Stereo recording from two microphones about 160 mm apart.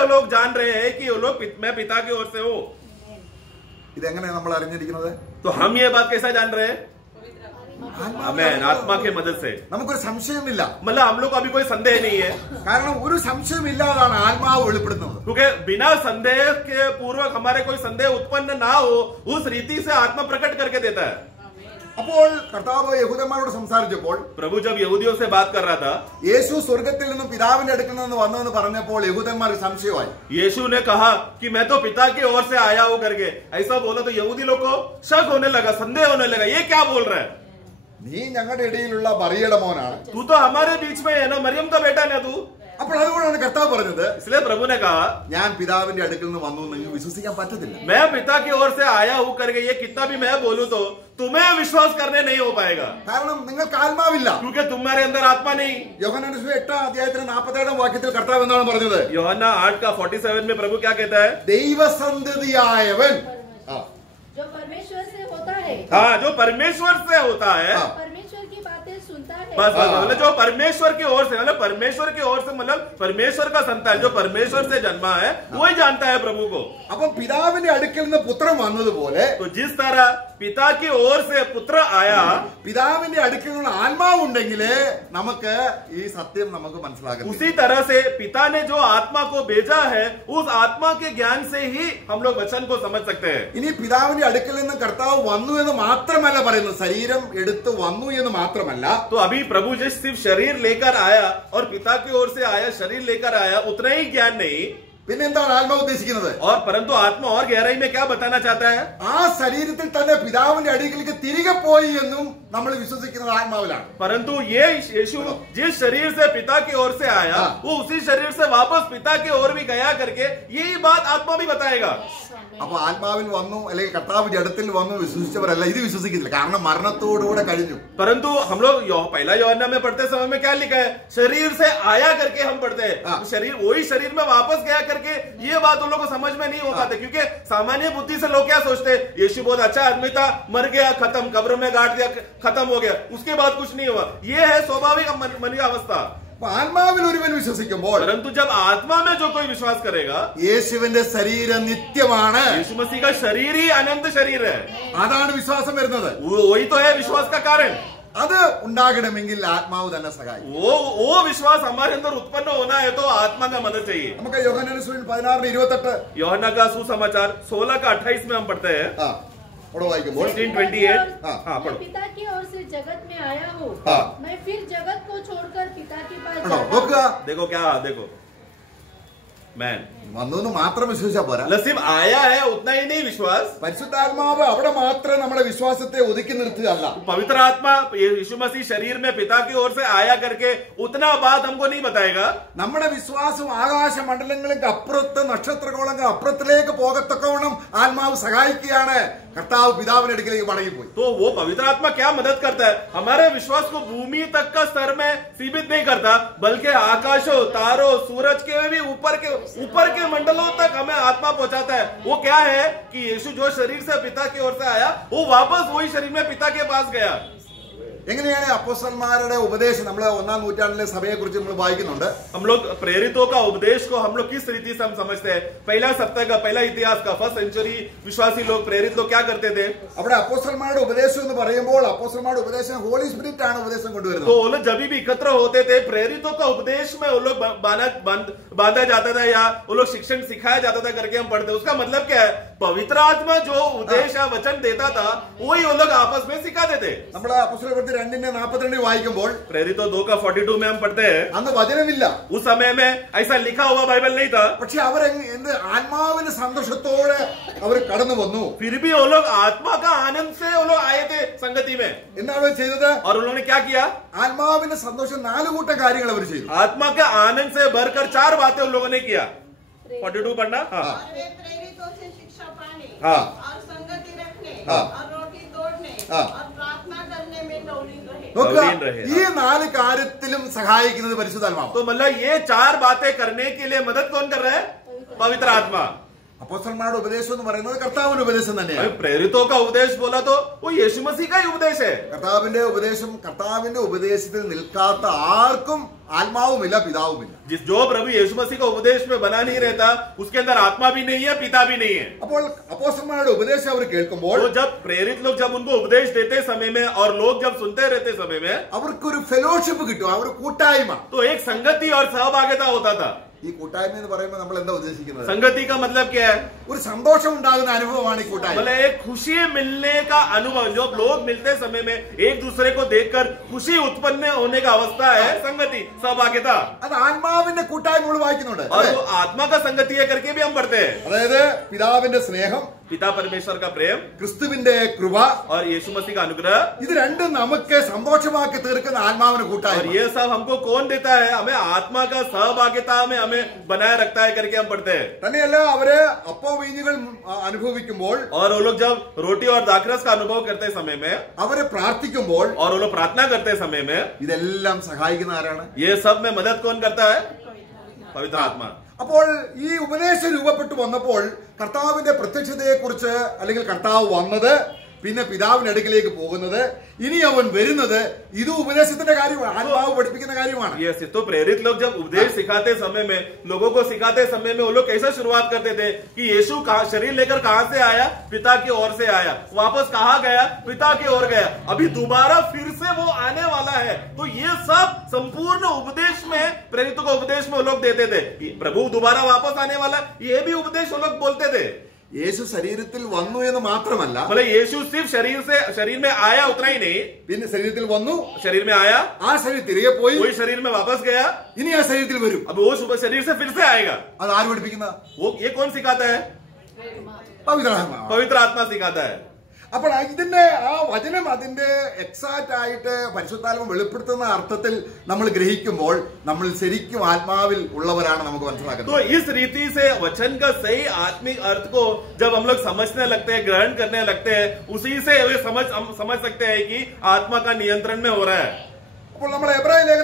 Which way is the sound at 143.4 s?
20° left (ahead or behind).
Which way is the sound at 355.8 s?
15° left (ahead or behind).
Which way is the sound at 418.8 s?
15° left (ahead or behind).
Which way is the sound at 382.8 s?
20° left (ahead or behind).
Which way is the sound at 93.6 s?
15° right (ahead or behind).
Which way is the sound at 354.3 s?
15° right (ahead or behind).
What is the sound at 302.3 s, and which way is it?
A man's voice, 15° right (ahead or behind).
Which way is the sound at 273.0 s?
15° left (ahead or behind).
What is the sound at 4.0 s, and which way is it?
Speech, 15° right (ahead or behind).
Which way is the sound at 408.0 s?
15° left (ahead or behind).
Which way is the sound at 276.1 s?
15° right (ahead or behind).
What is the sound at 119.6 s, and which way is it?
A man's voice, 15° left (ahead or behind).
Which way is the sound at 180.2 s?
20° right (ahead or behind).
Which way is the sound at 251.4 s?
20° right (ahead or behind).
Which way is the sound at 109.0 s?
15° right (ahead or behind).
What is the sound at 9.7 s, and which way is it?
Speech, 15° right (ahead or behind).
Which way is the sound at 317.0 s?
20° right (ahead or behind).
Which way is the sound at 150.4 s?
15° right (ahead or behind).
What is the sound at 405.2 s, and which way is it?
A man's voice, 15° left (ahead or behind).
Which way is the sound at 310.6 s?
20° right (ahead or behind).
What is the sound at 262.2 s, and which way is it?
A man's voice, 15° right (ahead or behind).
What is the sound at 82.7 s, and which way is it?
Speech, 15° right (ahead or behind).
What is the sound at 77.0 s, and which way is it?
Speech, 15° right (ahead or behind).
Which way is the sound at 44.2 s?
15° left (ahead or behind).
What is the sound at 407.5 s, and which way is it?
Speech, 15° right (ahead or behind).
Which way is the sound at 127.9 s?
15° left (ahead or behind).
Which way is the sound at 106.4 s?
15° left (ahead or behind).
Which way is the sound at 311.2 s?
15° left (ahead or behind).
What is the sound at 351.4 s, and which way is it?
A man's voice, 15° right (ahead or behind).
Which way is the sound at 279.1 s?
15° right (ahead or behind).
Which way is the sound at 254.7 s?
15° right (ahead or behind).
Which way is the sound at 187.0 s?
10° left (ahead or behind).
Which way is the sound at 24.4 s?
10° left (ahead or behind).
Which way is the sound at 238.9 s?
15° left (ahead or behind).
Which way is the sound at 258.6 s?
15° left (ahead or behind).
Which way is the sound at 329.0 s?
15° left (ahead or behind).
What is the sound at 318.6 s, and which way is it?
A man's voice, 10° left (ahead or behind).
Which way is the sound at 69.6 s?
15° left (ahead or behind).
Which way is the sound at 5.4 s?
15° left (ahead or behind).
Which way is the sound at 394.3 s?
10° left (ahead or behind).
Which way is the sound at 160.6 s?
15° left (ahead or behind).